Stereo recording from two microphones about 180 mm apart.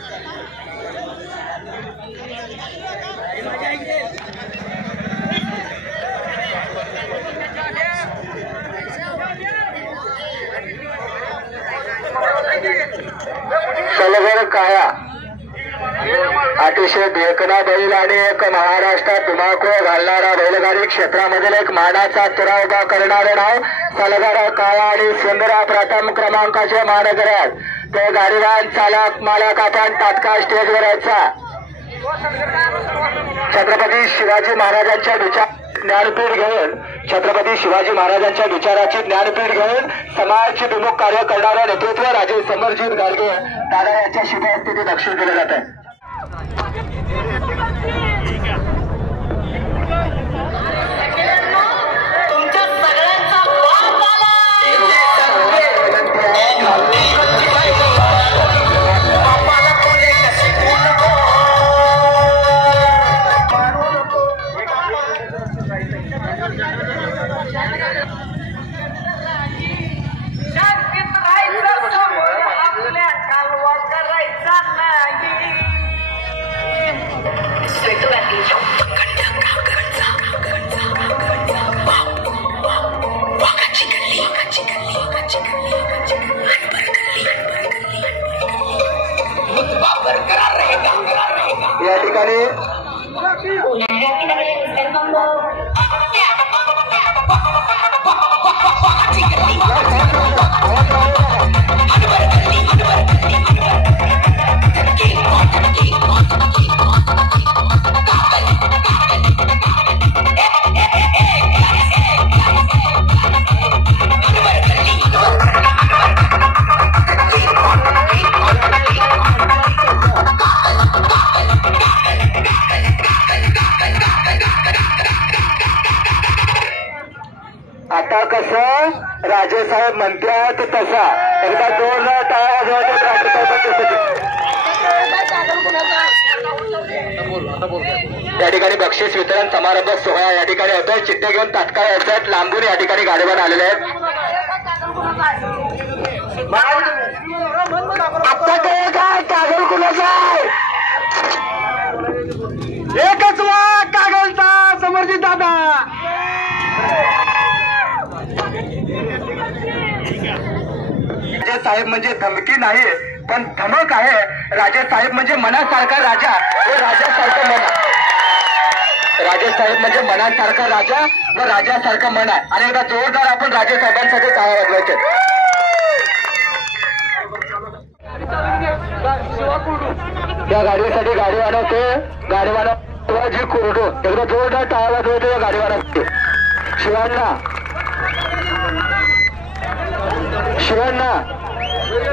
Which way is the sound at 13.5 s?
5° right (ahead or behind).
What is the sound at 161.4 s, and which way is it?
A man's voice, 15° right (ahead or behind).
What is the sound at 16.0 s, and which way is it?
Speech, 10° right (ahead or behind).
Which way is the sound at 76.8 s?
40° left (ahead or behind).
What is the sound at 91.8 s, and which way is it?
Speech, 15° right (ahead or behind).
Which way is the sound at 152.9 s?
10° right (ahead or behind).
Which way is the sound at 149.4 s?
10° right (ahead or behind).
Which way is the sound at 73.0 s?
35° left (ahead or behind).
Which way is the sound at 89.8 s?
45° left (ahead or behind).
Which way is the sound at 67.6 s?
10° right (ahead or behind).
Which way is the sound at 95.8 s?
35° left (ahead or behind).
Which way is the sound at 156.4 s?
Centre (ahead or behind).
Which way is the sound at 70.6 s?
35° left (ahead or behind).